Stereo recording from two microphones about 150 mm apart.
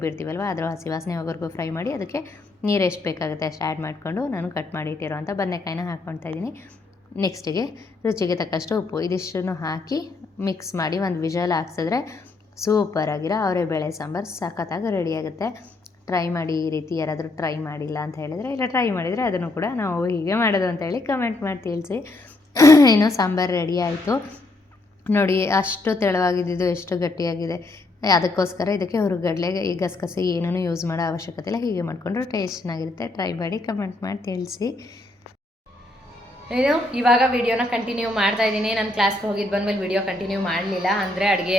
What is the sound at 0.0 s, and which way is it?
A woman's voice, 15° left (ahead or behind).